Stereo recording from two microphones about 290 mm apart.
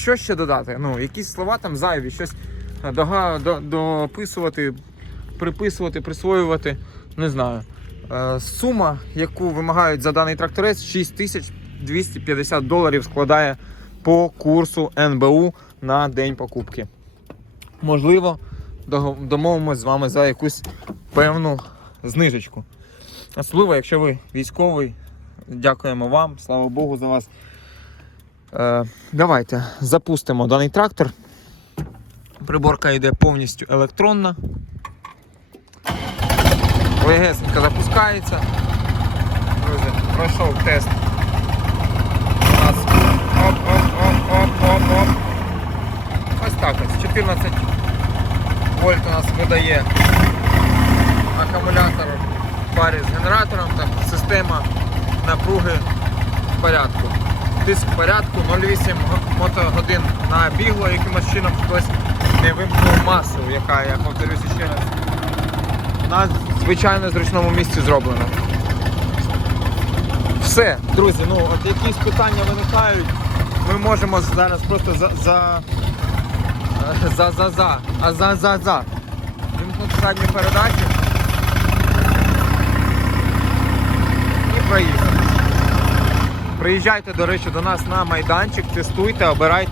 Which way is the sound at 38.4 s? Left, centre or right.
Centre.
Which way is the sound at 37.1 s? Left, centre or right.
Centre.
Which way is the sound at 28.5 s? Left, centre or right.
Centre.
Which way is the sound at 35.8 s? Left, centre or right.
Centre.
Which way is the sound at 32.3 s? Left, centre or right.
Centre.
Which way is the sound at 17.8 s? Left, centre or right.
Left.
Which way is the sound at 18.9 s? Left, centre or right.
Centre.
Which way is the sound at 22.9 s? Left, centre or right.
Centre.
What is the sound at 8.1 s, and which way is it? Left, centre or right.
Speech, centre.